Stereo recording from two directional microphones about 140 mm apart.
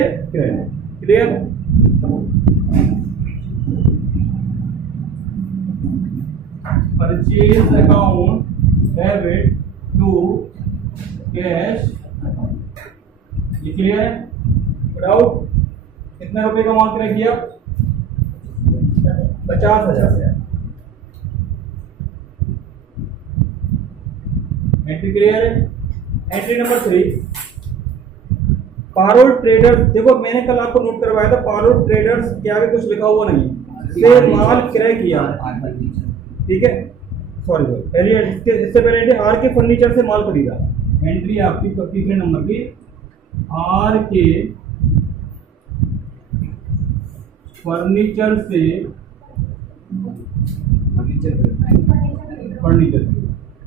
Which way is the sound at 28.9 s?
30° left (ahead or behind).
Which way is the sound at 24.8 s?
35° left (ahead or behind).